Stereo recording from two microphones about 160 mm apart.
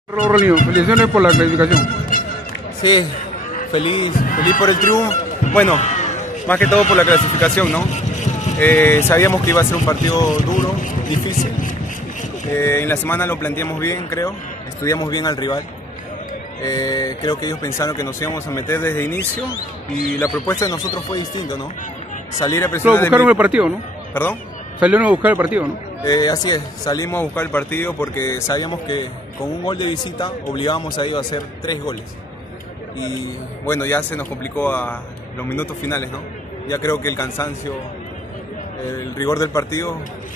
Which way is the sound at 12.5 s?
15° left (ahead or behind).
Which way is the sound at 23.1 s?
10° right (ahead or behind).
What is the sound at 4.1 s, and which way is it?
A man's voice, 60° left (ahead or behind).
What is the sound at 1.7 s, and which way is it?
Speech, 60° left (ahead or behind).